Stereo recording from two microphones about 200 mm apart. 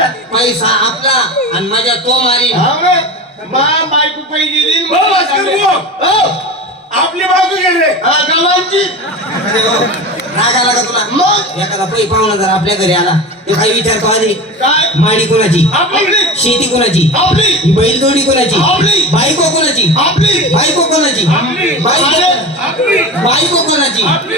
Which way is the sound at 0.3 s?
30° left (ahead or behind).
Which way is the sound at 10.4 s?
30° left (ahead or behind).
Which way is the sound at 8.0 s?
30° left (ahead or behind).